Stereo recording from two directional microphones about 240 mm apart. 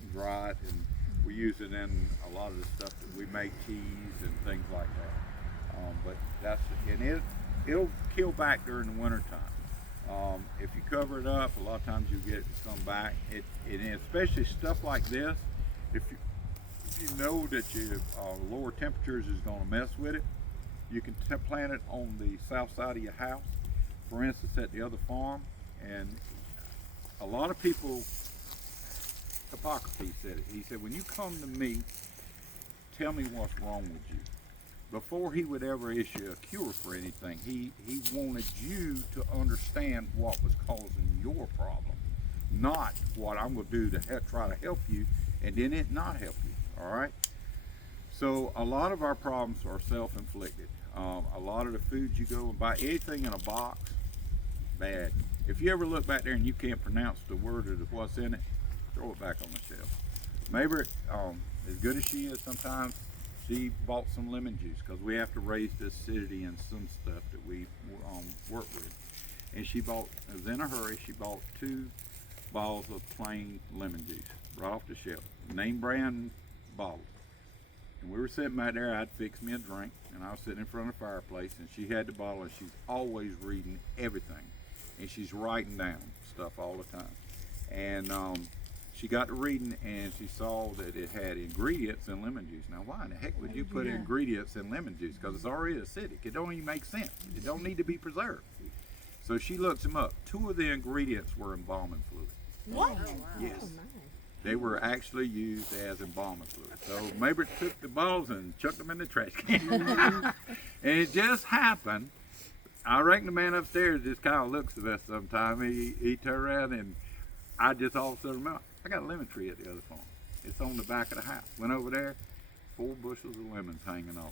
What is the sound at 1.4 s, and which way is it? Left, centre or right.
Speech, centre.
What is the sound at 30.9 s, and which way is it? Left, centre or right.
Speech, right.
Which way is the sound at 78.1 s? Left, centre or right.
Centre.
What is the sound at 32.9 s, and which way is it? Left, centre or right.
Speech, centre.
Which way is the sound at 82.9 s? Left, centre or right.
Centre.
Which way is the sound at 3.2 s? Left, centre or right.
Centre.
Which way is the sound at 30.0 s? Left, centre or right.
Centre.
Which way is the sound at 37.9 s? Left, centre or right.
Left.